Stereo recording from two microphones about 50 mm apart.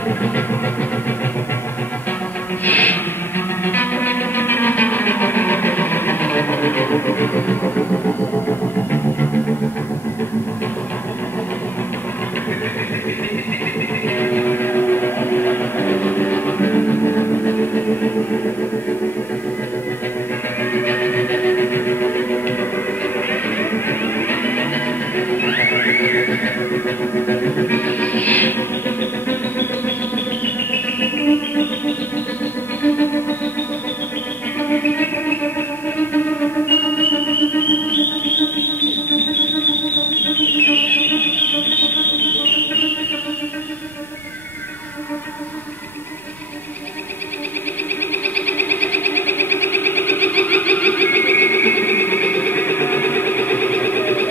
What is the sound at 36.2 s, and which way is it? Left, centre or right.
Music, left.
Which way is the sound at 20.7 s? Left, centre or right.
Left.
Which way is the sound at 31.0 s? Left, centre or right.
Left.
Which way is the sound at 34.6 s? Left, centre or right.
Left.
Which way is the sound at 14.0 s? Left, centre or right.
Left.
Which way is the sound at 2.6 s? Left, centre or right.
Left.